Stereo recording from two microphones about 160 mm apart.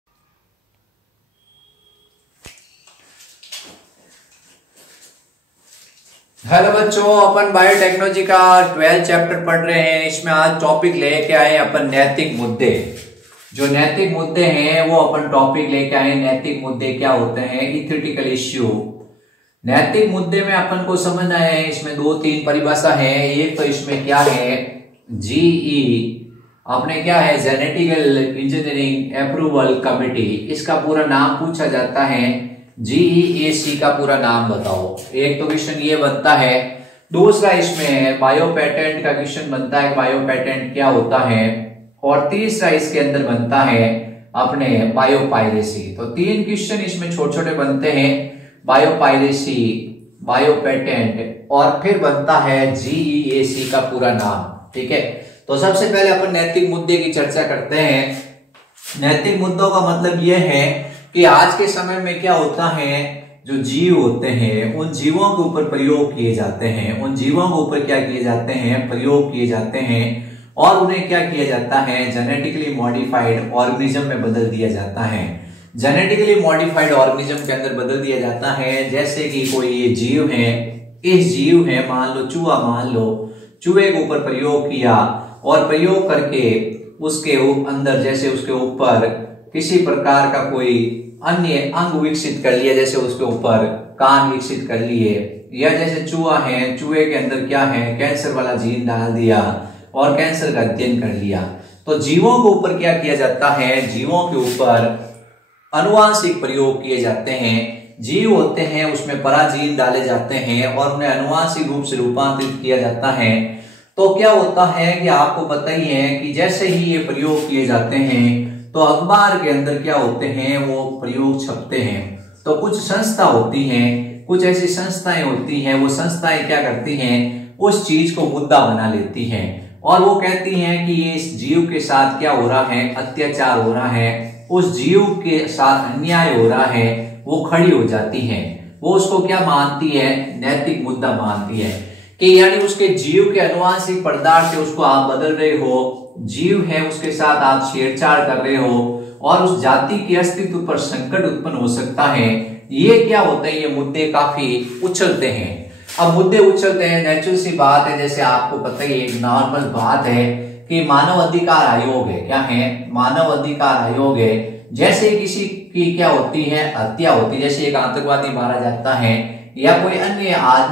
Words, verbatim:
Hello बच्चों, अपन biotechnology का twelfth chapter पढ़ रहे हैं। इसमें आज टॉपिक लेके आए अपन नैतिक मुद्दे। जो नैतिक मुद्दे हैं वो अपन टॉपिक लेके आए। नैतिक मुद्दे क्या होते हैं? Ethical issue. नैतिक मुद्दे में अपन को समझना है, इसमें दो तीन परिभाषा है। एक तो इसमें क्या है, जीई अपने क्या है, जेनेटिकल इंजीनियरिंग अप्रूवल कमेटी। इसका पूरा नाम पूछा जाता है, जीईएसी का पूरा नाम बताओ। एक तो क्वेश्चन ये बनता है। दूसरा इसमें बायो पेटेंट का क्वेश्चन बनता है, बायो पेटेंट क्या होता है। और तीसरा इसके अंदर बनता है अपने बायोपायरेसी। तो तीन क्वेश्चन इसमें छोटे छोटे बनते हैं, बायोपायरेसी, बायो पेटेंट और फिर बनता है जीईएसी का पूरा नाम। ठीक है, तो सबसे पहले अपन नैतिक मुद्दे की चर्चा करते हैं। नैतिक मुद्दों का मतलब यह है कि आज के समय में क्या होता है, जो जीव होते हैं उन जीवों के ऊपर प्रयोग किए जाते हैं। उन जीवों के ऊपर क्या किए जाते हैं, प्रयोग किए जाते हैं और उन्हें क्या किया जाता है, जेनेटिकली मॉडिफाइड ऑर्गेनिज्म में बदल दिया जाता है। जेनेटिकली मॉडिफाइड ऑर्गेनिज्म के अंदर बदल दिया जाता है। जैसे कि कोई ये जीव है, इस जीव है मान लो चूहा, मान लो चूहे के ऊपर प्रयोग किया और प्रयोग करके उसके अंदर जैसे उसके ऊपर किसी प्रकार का कोई अन्य अंग विकसित कर लिया, जैसे उसके ऊपर कान विकसित कर लिए, या जैसे चूहा है, चूहे के अंदर क्या है, कैंसर वाला जीन डाल दिया और कैंसर का अध्ययन कर लिया। तो जीवों के ऊपर क्या किया जाता है, जीवों के ऊपर अनुवांशिक प्रयोग किए जाते हैं। जीव होते हैं उसमें पराजीन डाले जाते हैं और उन्हें अनुवांशिक रूप से रूपांतरित किया जाता है। तो क्या होता है कि आपको पता ही है कि जैसे ही ये प्रयोग किए जाते हैं तो अखबार के अंदर क्या होते हैं, वो प्रयोग छपते हैं। तो कुछ संस्था होती हैं, कुछ ऐसी संस्थाएं होती हैं, वो संस्थाएं क्या करती हैं, उस चीज को मुद्दा बना लेती हैं और वो कहती हैं कि ये इस जीव के साथ क्या हो रहा है, अत्याचार हो रहा है, उस जीव के साथ अन्याय हो रहा है। वो खड़ी हो जाती है, वो उसको क्या मानती है, नैतिक मुद्दा मानती है कि यानी उसके जीव के अनुवांशिक पदार्थ से उसको आप बदल रहे हो, जीव है उसके साथ आप छेड़छाड़ कर रहे हो और उस जाति के अस्तित्व पर संकट उत्पन्न हो सकता है। ये क्या होता है, ये मुद्दे काफी उछलते हैं। अब मुद्दे उछलते हैं, नेचुरल सी बात है। जैसे आपको पता ही एक नॉर्मल बात है कि मानव अधिकार आयोग है, क्या है, मानव अधिकार आयोग है। जैसे किसी की क्या होती है, हत्या होती है, जैसे एक आतंकवादी मारा जाता है या कोई अन्य आदमी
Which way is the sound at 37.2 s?
Centre (ahead or behind).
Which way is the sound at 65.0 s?
20° left (ahead or behind).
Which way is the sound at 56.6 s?
40° left (ahead or behind).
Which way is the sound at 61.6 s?
Centre (ahead or behind).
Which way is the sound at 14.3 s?
20° left (ahead or behind).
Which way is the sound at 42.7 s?
Centre (ahead or behind).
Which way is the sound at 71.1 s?
20° left (ahead or behind).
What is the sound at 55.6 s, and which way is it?
Speech, 20° left (ahead or behind).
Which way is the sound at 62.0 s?
20° left (ahead or behind).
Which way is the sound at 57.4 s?
20° left (ahead or behind).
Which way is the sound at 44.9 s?
Centre (ahead or behind).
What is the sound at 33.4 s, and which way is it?
A man's voice, 20° left (ahead or behind).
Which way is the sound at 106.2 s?
20° left (ahead or behind).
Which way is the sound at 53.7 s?
20° left (ahead or behind).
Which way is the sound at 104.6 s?
15° left (ahead or behind).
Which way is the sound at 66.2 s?
20° left (ahead or behind).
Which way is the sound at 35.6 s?
20° left (ahead or behind).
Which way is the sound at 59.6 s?
20° left (ahead or behind).